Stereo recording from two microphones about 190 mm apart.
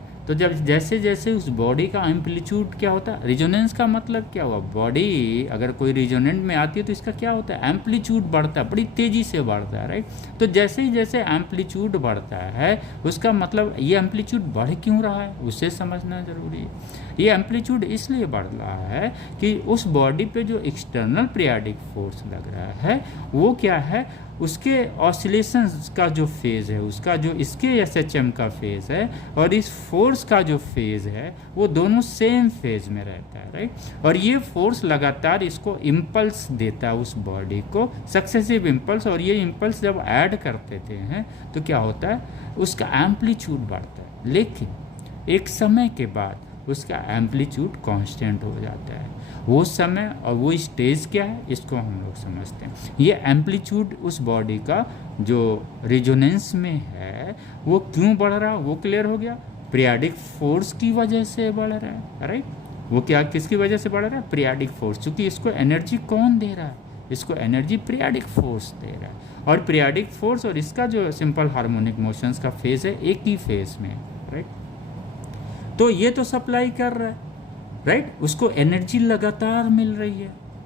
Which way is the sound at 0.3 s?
65° left (ahead or behind).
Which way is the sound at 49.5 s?
65° left (ahead or behind).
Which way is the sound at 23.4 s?
70° left (ahead or behind).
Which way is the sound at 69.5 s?
70° left (ahead or behind).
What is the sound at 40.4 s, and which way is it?
Speech, 70° left (ahead or behind).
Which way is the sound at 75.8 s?
60° left (ahead or behind).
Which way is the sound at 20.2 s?
70° left (ahead or behind).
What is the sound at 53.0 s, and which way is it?
Speech, 70° left (ahead or behind).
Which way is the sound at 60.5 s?
65° left (ahead or behind).